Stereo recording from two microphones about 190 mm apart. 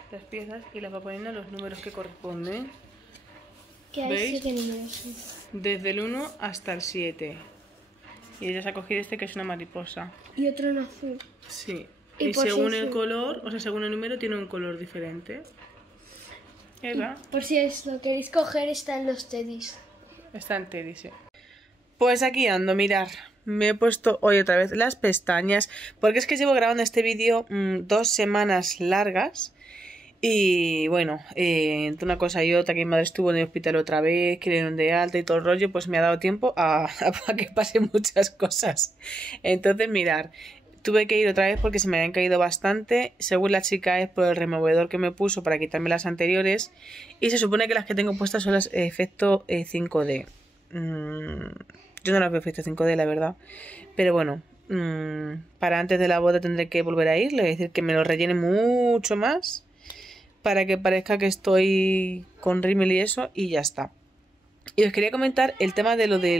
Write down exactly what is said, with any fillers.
las piezas y las va poniendo los números que corresponden. ¿Qué hay? ¿Veis? Siete números. Desde el uno hasta el siete. Y ella se ha cogido este que es una mariposa. Y otro en azul. Sí. Y, y según si el color, o sea, según el número, tiene un color diferente. Ahí va. Por si es lo queréis coger, está en los teddys. Está en teddys, sí. Pues aquí ando, mirar. Me he puesto hoy otra vez las pestañas. Porque es que llevo grabando este vídeo mmm, dos semanas largas. Y bueno, eh, entre una cosa y otra, que mi madre estuvo en el hospital otra vez, que le dieron de alta y todo el rollo, pues me ha dado tiempo a, a que pasen muchas cosas. Entonces, mirar, tuve que ir otra vez porque se me habían caído bastante. Según la chica es por el removedor que me puso para quitarme las anteriores. Y se supone que las que tengo puestas son las efecto eh, cinco D. Mm, yo no las veo efecto cinco D, la verdad. Pero bueno, mmm, para antes de la boda tendré que volver a ir. Le voy a decir que me lo rellene mucho más, para que parezca que estoy con rímel y eso, y ya está. Y os quería comentar el tema de lo del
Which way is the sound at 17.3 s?
50° right (ahead or behind).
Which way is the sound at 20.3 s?
10° right (ahead or behind).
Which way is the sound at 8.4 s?
10° left (ahead or behind).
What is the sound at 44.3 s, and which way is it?
Speech, 5° left (ahead or behind).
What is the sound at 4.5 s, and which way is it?
Speech, 30° right (ahead or behind).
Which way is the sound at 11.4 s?
Centre (ahead or behind).